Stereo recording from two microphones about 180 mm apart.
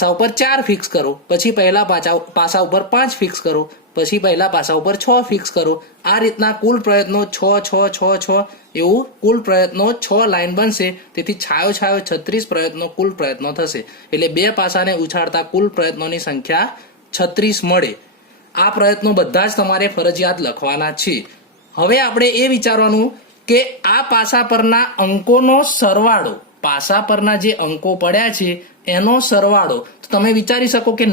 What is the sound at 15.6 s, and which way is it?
Speech, 60° left (ahead or behind).